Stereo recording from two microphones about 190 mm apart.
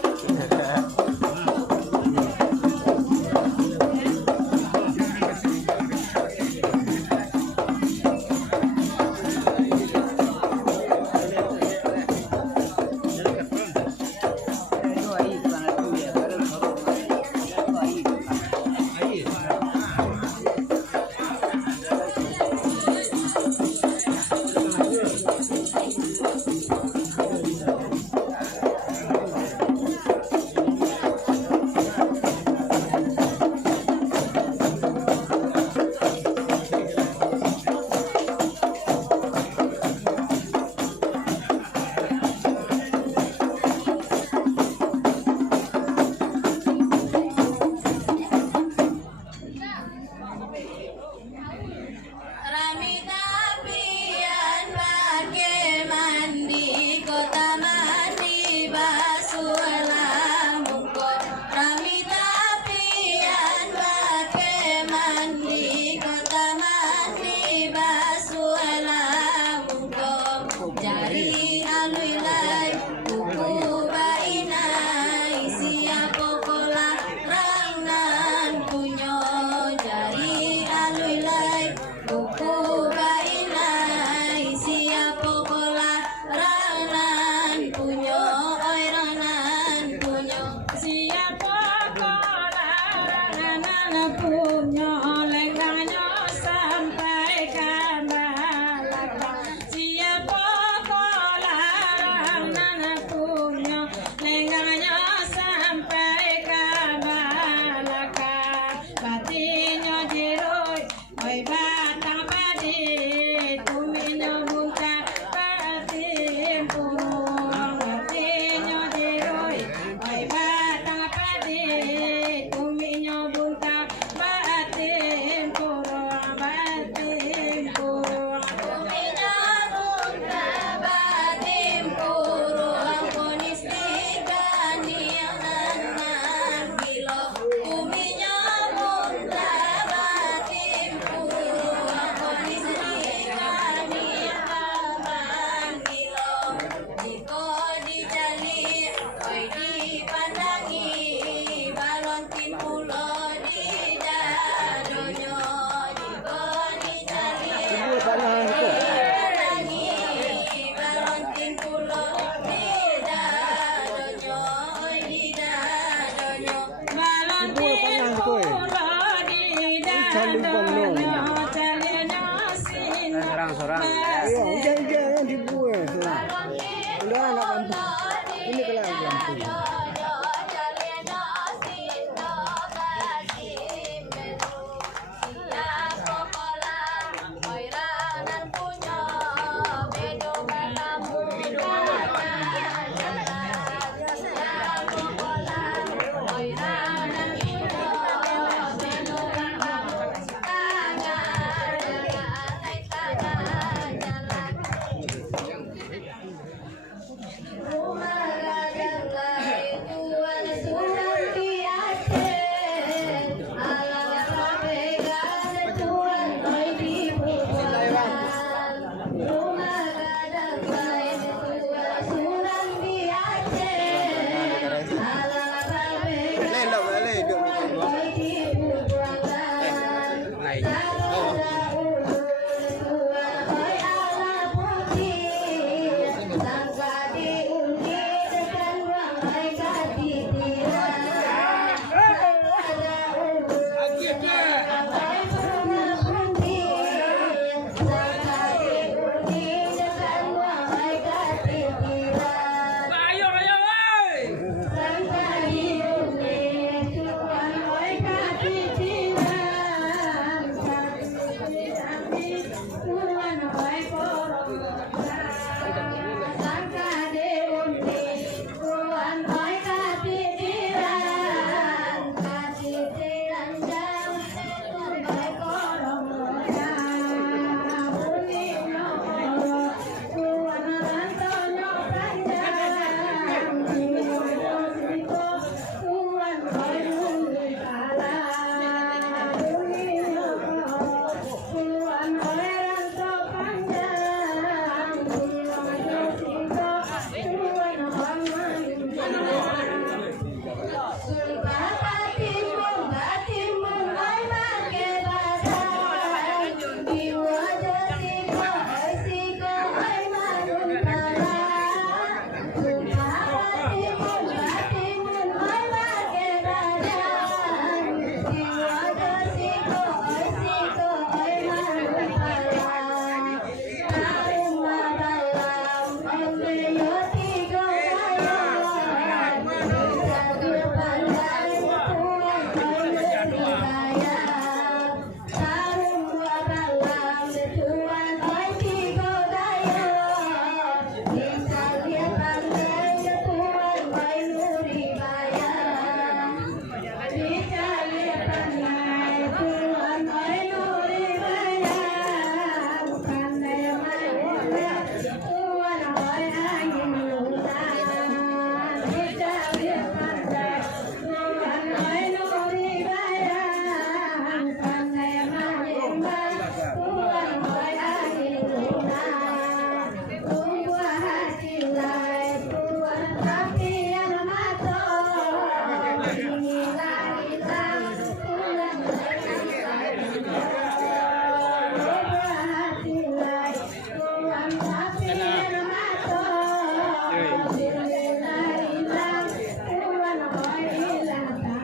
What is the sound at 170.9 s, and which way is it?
Music, 5° right (ahead or behind).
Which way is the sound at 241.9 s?
55° left (ahead or behind).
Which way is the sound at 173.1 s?
10° left (ahead or behind).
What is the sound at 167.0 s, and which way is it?
Music, 20° right (ahead or behind).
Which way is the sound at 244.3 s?
20° right (ahead or behind).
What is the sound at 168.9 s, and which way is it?
Singing, 20° right (ahead or behind).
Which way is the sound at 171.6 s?
20° right (ahead or behind).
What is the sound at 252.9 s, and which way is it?
Music, 65° left (ahead or behind).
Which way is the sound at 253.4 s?
60° left (ahead or behind).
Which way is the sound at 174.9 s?
40° right (ahead or behind).